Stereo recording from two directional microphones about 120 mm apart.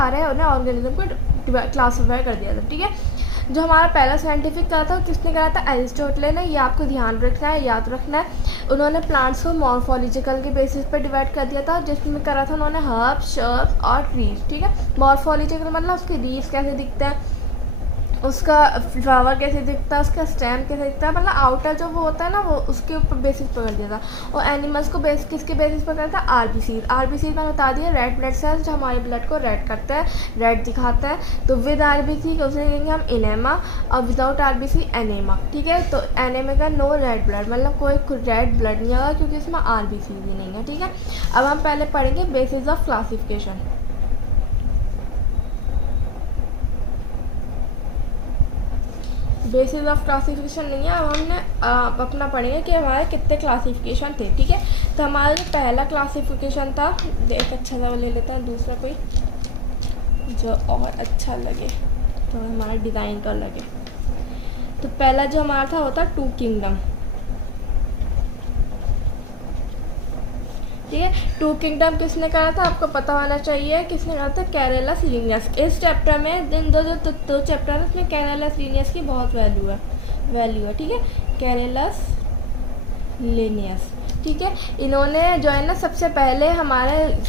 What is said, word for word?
आ रहा है और ना ऑर्गेनिज्म को क्लासीफाई कर दिया था। ठीक है, जो हमारा पहला साइंटिफिक करा था किसने करा था? एरिस्टोटल ने। ये आपको ध्यान रखना है, याद रखना है। उन्होंने प्लांट्स को मॉर्फोलॉजिकल के बेसिस पर डिवाइड कर दिया था, जिसमें करा था उन्होंने हर्ब, शर्ब और ट्रीज। ठीक है, मॉर्फोलॉजिकल मतलब उसके लीव्स कैसे दिखते हैं, उसका फ्लावर कैसे दिखता है, उसका स्टेम कैसे दिखता है, मतलब आउटर जो वो होता है ना वो उसके ऊपर बेसिस पर कर दिया था। और एनिमल्स को बेस किसके बेसिस पर करता है? आरबीसी। आरबीसी का बता दिया रेड ब्लड सेल्स जो हमारे ब्लड को रेड करता है, रेड दिखाता है। तो विद आरबीसी उसे कहेंगे हम इनेमा और विदाउट आरबीसी एनेमा। ठीक है, तो एनेमा का नो रेड ब्लड, मतलब कोई रेड ब्लड नहीं होगा क्योंकि इसमें आरबीसी भी नहीं है। ठीक है, अब हम पहले पढ़ेंगे basis of classification. Basis of classification नहीं है, अब हमने आ, अपना पढ़ेंगे कि हमारे कितने क्लासिफिकेशन थे। ठीक है, तो हमारा जो पहला क्लासिफिकेशन था, एक अच्छा सा ले लेता हूँ, दूसरा कोई जो और अच्छा लगे तो हमारा डिज़ाइन का लगे। तो पहला जो हमारा था होता टू किंगडम। ठीक है, टू किंगडम किसने कहा था? आपको पता होना चाहिए किसने कहा था? कैरेलस लीनियस। इस चैप्टर में दिन दो जो दो, दो चैप्टर है उसमें कैरेलस लीनियस की बहुत वैल्यू है वैल्यू है ठीक है, कैरेलस लीनियस। ठीक है, इन्होंने जो है ना सबसे पहले हमारे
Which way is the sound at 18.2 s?
25° left (ahead or behind).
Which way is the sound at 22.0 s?
30° left (ahead or behind).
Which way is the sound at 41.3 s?
35° left (ahead or behind).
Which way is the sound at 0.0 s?
25° left (ahead or behind).